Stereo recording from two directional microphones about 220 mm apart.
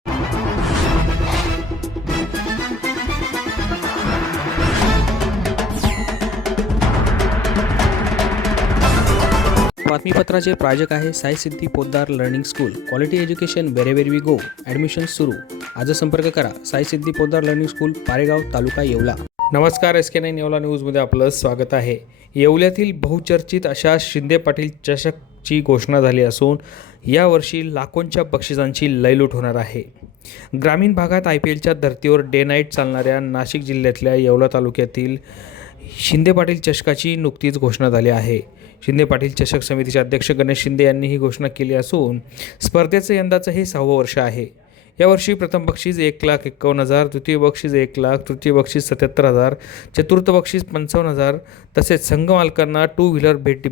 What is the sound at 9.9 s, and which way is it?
Speech, 50° left (ahead or behind).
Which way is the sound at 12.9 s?
45° left (ahead or behind).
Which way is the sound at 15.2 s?
40° left (ahead or behind).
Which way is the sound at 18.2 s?
50° left (ahead or behind).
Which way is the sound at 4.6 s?
Centre (ahead or behind).